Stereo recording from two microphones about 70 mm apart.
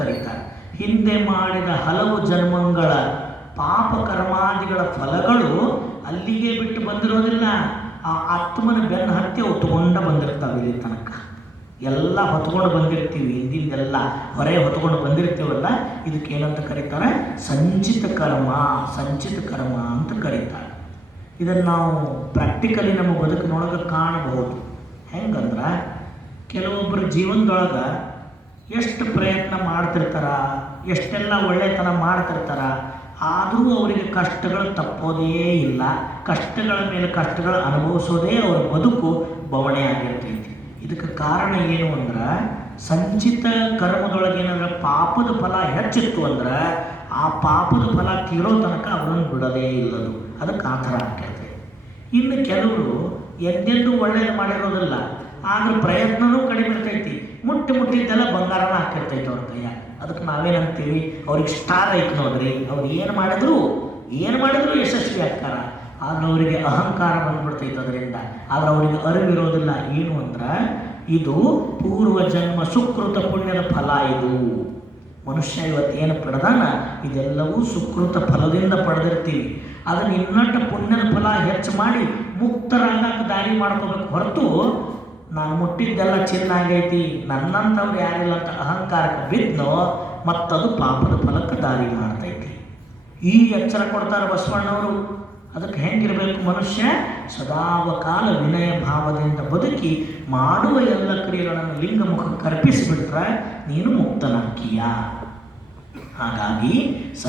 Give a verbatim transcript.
ಕರೀತಾರೆ. ಹಿಂದೆ ಮಾಡಿದ ಹಲವು ಜನ್ಮಗಳ ಪಾಪ ಕರ್ಮಾದಿಗಳ ಫಲಗಳು ಅಲ್ಲಿಗೆ ಬಿಟ್ಟು ಬಂದಿರೋದಿಲ್ಲ, ಆ ಆತ್ಮನ ಬೆನ್ನು ಹತ್ತಿ ಹೊತ್ಕೊಂಡು ಬಂದಿರ್ತಾವೆ. ಇಲ್ಲಿ ತನಕ ಎಲ್ಲ ಹೊತ್ಕೊಂಡು ಬಂದಿರ್ತೀವಿ, ಹಿಂದಿಂದೆಲ್ಲ ಹೊರೆ ಹೊತ್ಕೊಂಡು ಬಂದಿರ್ತೀವಲ್ಲ, ಇದಕ್ಕೇನಂತ ಕರೀತಾರೆ? ಸಂಚಿತ ಕರ್ಮ. ಸಂಚಿತ ಕರ್ಮ ಅಂತ ಕರೀತಾರೆ. ಇದನ್ನು ನಾವು ಪ್ರಾಕ್ಟಿಕಲಿ ನಮ್ಮ ಬದುಕಿನೊಳಗೆ ಕಾಣಬಹುದು. ಹೆಂಗಂದ್ರೆ ಕೆಲವೊಬ್ಬರ ಜೀವನದೊಳಗೆ ಎಷ್ಟು ಪ್ರಯತ್ನ ಮಾಡ್ತಿರ್ತಾರ, ಎಷ್ಟೆಲ್ಲ ಒಳ್ಳೆತನ ಮಾಡ್ತಿರ್ತಾರ, ಆದರೂ ಅವರಿಗೆ ಕಷ್ಟಗಳು ತಪ್ಪೋದೇ ಇಲ್ಲ. ಕಷ್ಟಗಳ ಮೇಲೆ ಕಷ್ಟಗಳು ಅನುಭವಿಸೋದೇ ಅವರ ಬದುಕು ಬವಣೆ ಆಗಿರ್ತೈತಿ. ಇದಕ್ಕೆ ಕಾರಣ ಏನು ಅಂದ್ರೆ, ಸಂಚಿತ ಕರ್ಮದೊಳಗೆ ಏನಾದ್ರೆ ಪಾಪದ ಫಲ ಹೆಚ್ಚಿತ್ತು ಅಂದ್ರೆ ಆ ಪಾಪದ ಫಲ ತೀರೋ ತನಕ ಅವರನ್ನು ಬಿಡೋದೇ ಇಲ್ಲದು. ಅದಕ್ಕೆ ಆ ಥರ ಆಗ್ತೈತೆ. ಇನ್ನು ಕೆಲವರು ಎಂದೆಂದೂ ಒಳ್ಳೇದು ಮಾಡಿರೋದಿಲ್ಲ, ಆದ್ರೆ ಪ್ರಯತ್ನವೂ ಕಡಿಮೆ ಇರ್ತೈತಿ. ಮುಟ್ಟಿ ಮುಟ್ಟಿದ್ದೆಲ್ಲ ಬಂಗಾರನ ಹಾಕಿರ್ತೈತೆ ಅವ್ರ ಕೈಯ. ಅದಕ್ಕೆ ನಾವೇನಂತೀವಿ? ಅವ್ರಿಗೆ ಸ್ಟಾರ್ ಐತೆ ನೋಡ್ರಿ, ಅವ್ರು ಏನು ಮಾಡಿದ್ರು ಏನು ಮಾಡಿದ್ರು ಯಶಸ್ವಿ ಆಗ್ತಾರ. ಆದ್ರೆ ಅವರಿಗೆ ಅಹಂಕಾರ ಬಂದ್ಬಿಡ್ತೈತೆ ಅದರಿಂದ. ಆದ್ರೆ ಅವರಿಗೆ ಅರಿವಿರೋದಿಲ್ಲ. ಏನು ಅಂದ್ರೆ ಇದು ಪೂರ್ವ ಜನ್ಮ ಸುಕೃತ ಪುಣ್ಯದ ಫಲ. ಇದು ಮನುಷ್ಯ ಇವತ್ತೇನು ಪಡೆದಾನ ಇದೆಲ್ಲವೂ ಸುಕೃತ ಫಲದಿಂದ ಪಡೆದಿರ್ತೀವಿ. ಅದನ್ನು ಇನ್ನಟ್ಟು ಪುಣ್ಯದ ಫಲ ಹೆಚ್ಚು ಮಾಡಿ ಮುಕ್ತರಾಗಕ್ಕೆ ದಾರಿ ಮಾಡ್ಕೋಬೇಕು ಹೊರತು ನಾನು ಮುಟ್ಟಿದ್ದೆಲ್ಲ ಚಿನ್ನಾಗೈತಿ, ನನ್ನಂಥವ್ರು ಯಾರಿಲ್ಲ ಅಂತ ಅಹಂಕಾರಕ್ಕೆ ಬಿದ್ದನೋ ಮತ್ತದು ಪಾಪದ ಫಲಕ್ಕೆ ದಾರಿ ಮಾಡ್ತೈತಿ. ಈ ಎಚ್ಚರ ಕೊಡ್ತಾರೆ ಬಸವಣ್ಣವರು. ಅದಕ್ಕೆ ಹೆಂಗಿರಬೇಕು ಮನುಷ್ಯ? ಸದಾವಕಾಲ ವಿನಯ ಭಾವದಿಂದ ಬದುಕಿ ಮಾಡುವ ಎಲ್ಲ ಕ್ರಿಯೆಗಳನ್ನು ಲಿಂಗಮುಖಕ್ಕೆ ಅರ್ಪಿಸಿಬಿಟ್ರೆ ನೀನು ಮುಕ್ತನಾಗ್ತೀಯ. ಹಾಗಾಗಿ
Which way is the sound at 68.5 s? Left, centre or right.
Left.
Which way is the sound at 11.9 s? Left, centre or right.
Left.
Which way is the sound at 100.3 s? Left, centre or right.
Left.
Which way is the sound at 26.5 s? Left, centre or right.
Left.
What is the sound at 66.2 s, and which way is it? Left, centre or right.
A man's voice, left.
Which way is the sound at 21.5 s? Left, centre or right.
Left.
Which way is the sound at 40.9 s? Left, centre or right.
Left.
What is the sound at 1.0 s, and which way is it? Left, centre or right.
Speech, left.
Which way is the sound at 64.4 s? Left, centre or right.
Left.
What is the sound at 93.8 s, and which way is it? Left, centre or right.
A woman's voice, left.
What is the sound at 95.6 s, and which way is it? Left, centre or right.
A woman's voice, left.